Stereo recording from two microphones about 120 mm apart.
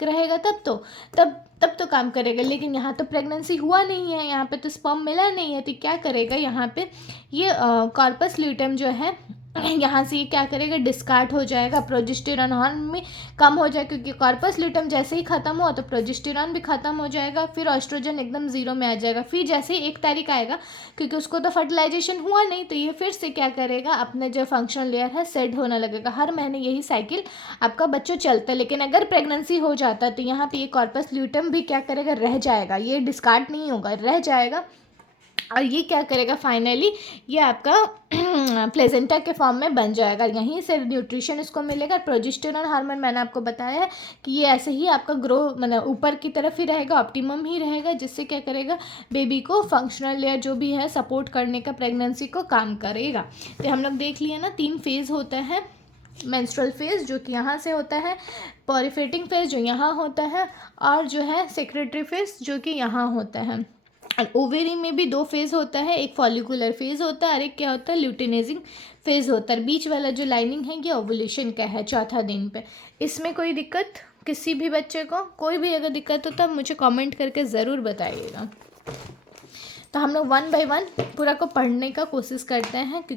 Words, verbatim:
रहेगा तब तो तब तब तो काम करेगा। लेकिन यहाँ तो प्रेगनेंसी हुआ नहीं है, यहाँ पे तो स्पर्म मिला नहीं है, तो क्या करेगा यहाँ पे ये कॉर्पस ल्यूटेम जो है यहाँ से ये क्या करेगा, डिस्कार्ड हो जाएगा। प्रोजेस्टेरॉन हार्मोन में कम हो जाएगा क्योंकि कॉर्पस ल्यूटेम जैसे ही खत्म हुआ तो प्रोजेस्टेरॉन भी खत्म हो जाएगा, फिर एस्ट्रोजन एकदम जीरो में आ जाएगा। फिर जैसे ही एक तारीख आएगा क्योंकि उसको तो फर्टिलाइजेशन हुआ नहीं, तो ये फिर से क्या करेगा, अपने जो फंक्शनल लेयर है सेट होने लगेगा। हर महीने यही साइकिल आपका बच्चों चलता है। लेकिन अगर प्रेगनेंसी हो जाता है तो यहाँ पर ये कॉर्पस ल्यूटेम भी क्या करेगा, रह जाएगा, ये डिस्कार्ड नहीं होगा, रह जाएगा। और ये क्या करेगा, फाइनली ये आपका प्लेजेंटा के फॉर्म में बन जाएगा। यहीं से न्यूट्रिशन इसको मिलेगा। प्रोजेस्टेरॉन हार्मोन मैंने आपको बताया है कि ये ऐसे ही आपका ग्रो मतलब ऊपर की तरफ ही रहेगा, ऑप्टिमम ही रहेगा, जिससे क्या करेगा, बेबी को फंक्शनल लेयर जो भी है सपोर्ट करने का प्रेगनेंसी को काम करेगा। तो हम लोग देख लिए ना, तीन फेज़ होता है। मेंस्ट्रुअल फेज़ जो कि यहाँ से होता है, पॉरिफेटिंग फेज़ जो यहाँ होता है, और जो है सेक्रेटरी फेज़ जो कि यहाँ होता है। और ओवेरी में भी दो फेज़ होता है, एक फॉलिकुलर फेज़ होता है और एक क्या होता है, ल्यूटिनेजिंग फेज़ होता है। बीच वाला जो लाइनिंग है ये ओवुलेशन का है, चौथा दिन पे। इसमें कोई दिक्कत किसी भी बच्चे को, कोई भी अगर दिक्कत हो तो मुझे कमेंट करके ज़रूर बताइएगा। तो हम लोग वन बाय वन पूरा को पढ़ने का कोशिश करते हैं।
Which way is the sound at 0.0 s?
40° left (ahead or behind).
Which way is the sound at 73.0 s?
10° left (ahead or behind).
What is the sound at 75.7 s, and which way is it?
Speech, 40° left (ahead or behind).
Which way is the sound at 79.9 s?
30° left (ahead or behind).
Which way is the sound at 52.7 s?
50° left (ahead or behind).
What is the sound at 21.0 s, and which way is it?
Speech, 45° left (ahead or behind).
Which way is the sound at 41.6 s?
35° left (ahead or behind).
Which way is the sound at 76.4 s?
90° left.